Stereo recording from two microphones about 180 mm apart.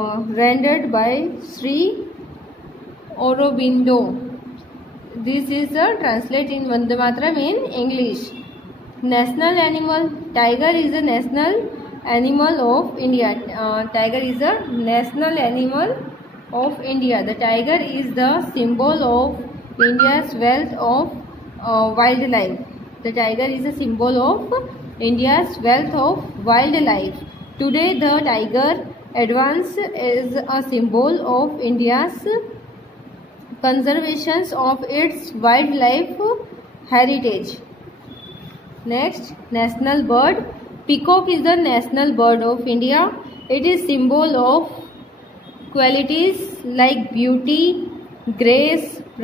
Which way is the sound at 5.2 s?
25° left (ahead or behind).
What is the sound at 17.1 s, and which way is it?
A woman's voice, 25° left (ahead or behind).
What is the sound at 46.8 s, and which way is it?
A woman's voice, 20° left (ahead or behind).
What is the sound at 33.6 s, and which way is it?
A woman's voice, 20° left (ahead or behind).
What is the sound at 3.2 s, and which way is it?
Speech, 30° left (ahead or behind).